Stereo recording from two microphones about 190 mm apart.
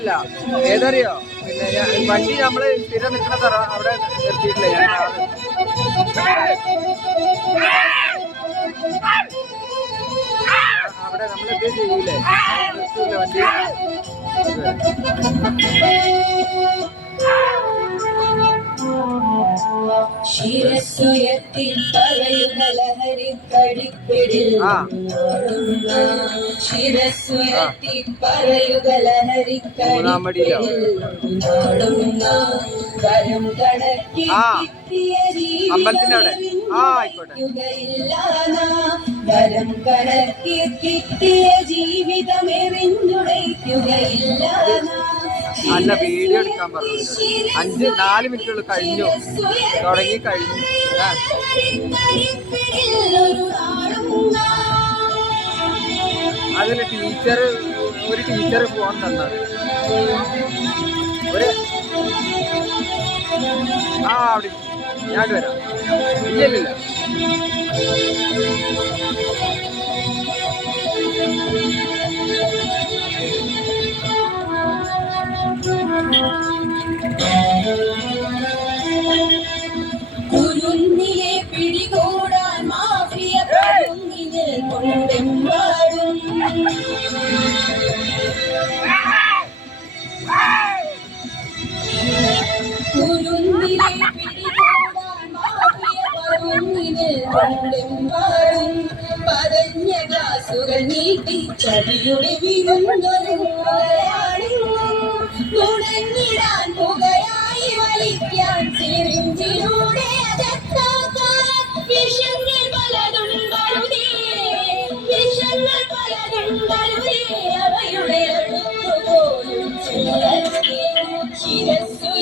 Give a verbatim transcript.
ഇല്ല ഏതറിയോ പിന്നെ വണ്ടി നമ്മള് സ്ഥിരം നിൽക്കുന്ന തറ അവിടെ നിർത്തിയിട്ടില്ല അവിടെ നമ്മളെന്ത് ചെയ്യൂലേ നിർത്തൂല വണ്ടി ശിരസ്സുയർത്തിൽ പറയുന്ന ലഹരി കടിപ്പിടിൽ ശിരസ്സുയർത്തിൽ പറയുക ലഹരി കടിപ്പിടിൽ വരും കണക്കി കിട്ടിയ വരം കണക്കി കിട്ടിയ ജീവിതം എറിഞ്ഞുടയ്ക്കുകയില്ല അല്ല വീഡിയോ എടുക്കാൻ പറഞ്ഞു അഞ്ച് നാല് മിനിറ്റുകൾ കഴിഞ്ഞു തുടങ്ങി കഴിഞ്ഞു അതില് ടീച്ചർ ഒരു ടീച്ചർ ഫോൺ തന്നത് ഒരു ആ അവിടെ ഞാൻ വരാം ഇല്ലില്ല കുരുന്നിലെ പിടികൂടാൻ മാഫിയ കുരുന്നിനെ കൊണ്ടെമ്പാടും കുരുന്നിലെ പിടികൂടാൻ മാഫിയ കുരുന്നിനെ കൊണ്ടെമ്പാടും പതഞ്ഞ ഗ്ലാസുകൾ നീട്ടി ചതിയുടെ വിരുന്നൊരുങ്ങുകയാണ് തുടങ്ങിടാൻ പുകയായി വലിക്കാൻ സിറിഞ്ചിലൂടെ അകത്താക്കാൻ വിഷങ്ങൾ പലതുണ്ടരുതേ വിഷങ്ങൾ പലതുണ്ടരുതേ അവയുടെ അടുത്തുപോലും ചിലർക്ക് ശിരസ്സു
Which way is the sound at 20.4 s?
40° right (ahead or behind).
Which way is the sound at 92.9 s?
35° right (ahead or behind).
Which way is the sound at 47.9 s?
5° right (ahead or behind).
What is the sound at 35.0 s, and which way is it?
Music, 40° right (ahead or behind).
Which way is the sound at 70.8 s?
30° right (ahead or behind).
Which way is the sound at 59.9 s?
30° right (ahead or behind).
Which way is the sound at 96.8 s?
25° right (ahead or behind).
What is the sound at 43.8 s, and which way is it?
Music, 40° right (ahead or behind).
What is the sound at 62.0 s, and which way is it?
Music, 35° right (ahead or behind).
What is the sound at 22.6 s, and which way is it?
Music, 40° right (ahead or behind).